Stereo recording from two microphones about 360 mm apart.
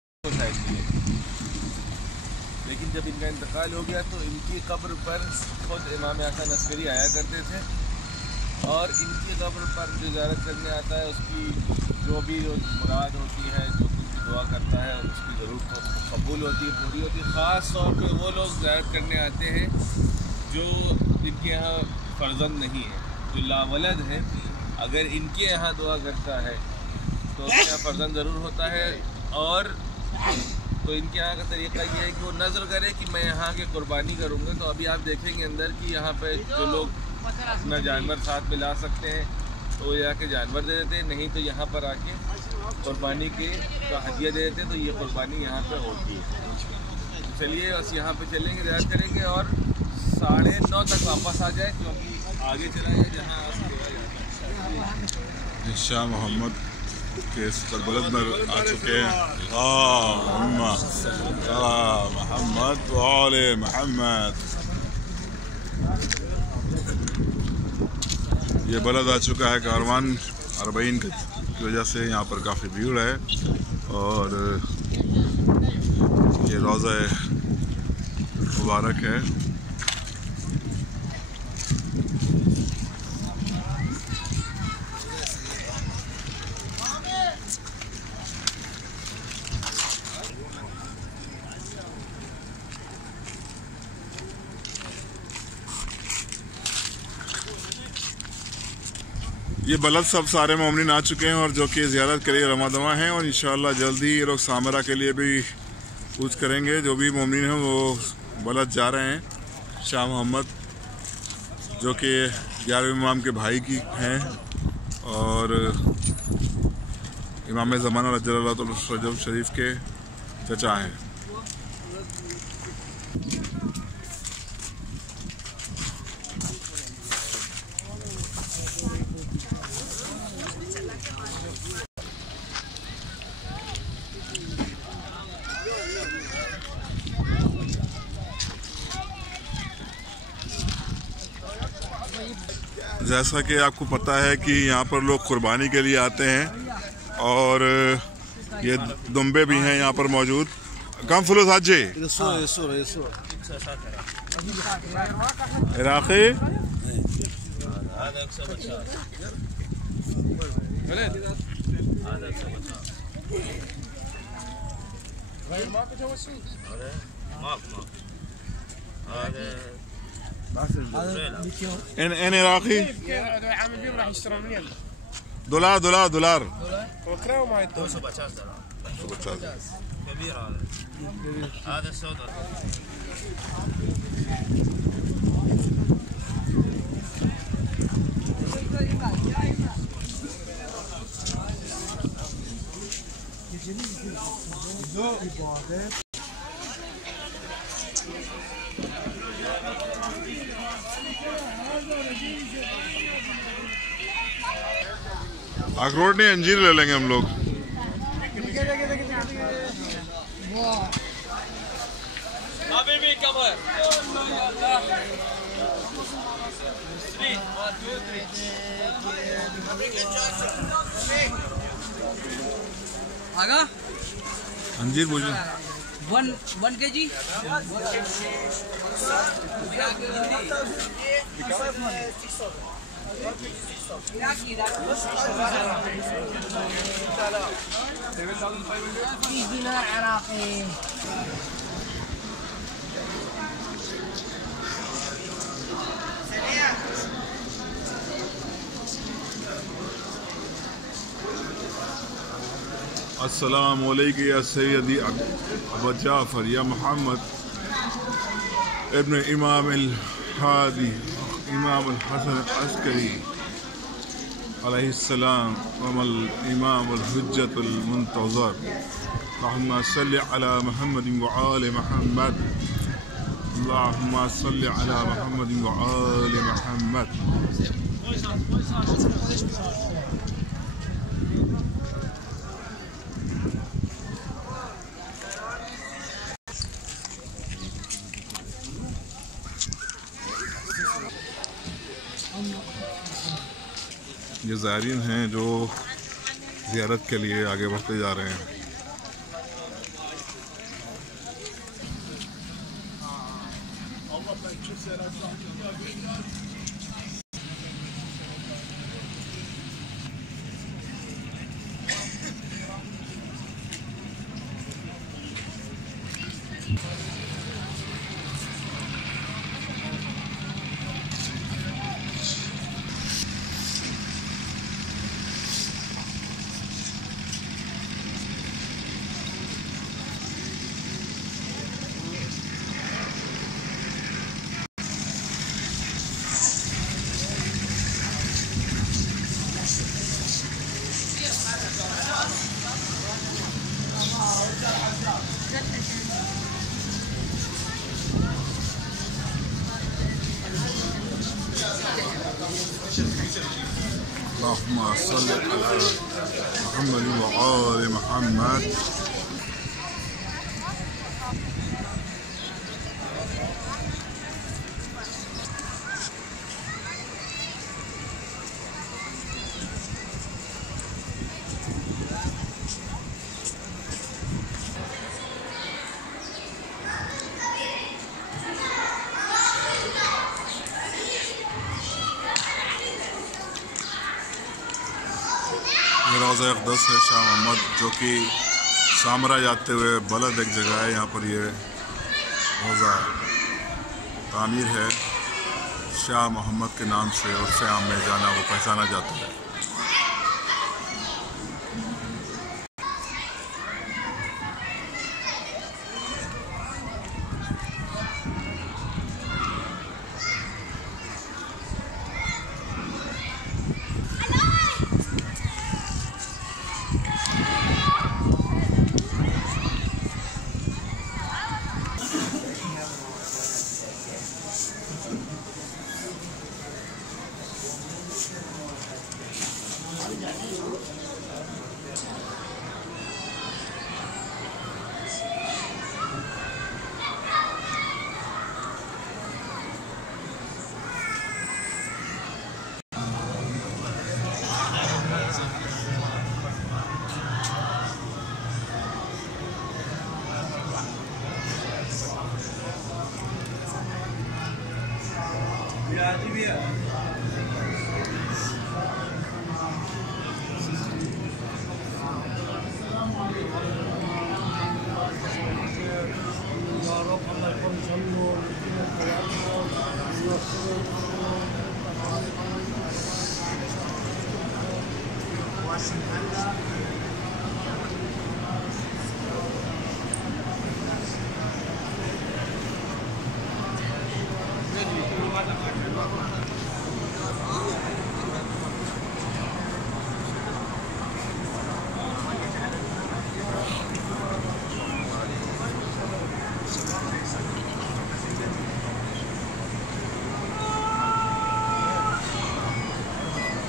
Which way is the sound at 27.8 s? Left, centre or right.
Centre.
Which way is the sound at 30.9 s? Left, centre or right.
Centre.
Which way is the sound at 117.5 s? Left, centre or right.
Centre.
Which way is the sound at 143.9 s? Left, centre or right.
Centre.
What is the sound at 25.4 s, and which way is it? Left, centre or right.
Speech, centre.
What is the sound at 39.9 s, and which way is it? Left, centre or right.
Speech, centre.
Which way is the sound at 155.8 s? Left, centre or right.
Centre.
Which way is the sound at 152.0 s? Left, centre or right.
Left.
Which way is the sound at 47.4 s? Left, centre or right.
Centre.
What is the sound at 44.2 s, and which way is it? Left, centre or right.
Speech, centre.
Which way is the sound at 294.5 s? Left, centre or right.
Centre.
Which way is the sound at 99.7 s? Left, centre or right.
Centre.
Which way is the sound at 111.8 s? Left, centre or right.
Centre.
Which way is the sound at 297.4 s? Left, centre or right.
Centre.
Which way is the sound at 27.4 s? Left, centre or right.
Right.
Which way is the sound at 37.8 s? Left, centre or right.
Centre.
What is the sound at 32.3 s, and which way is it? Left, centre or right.
Speech, centre.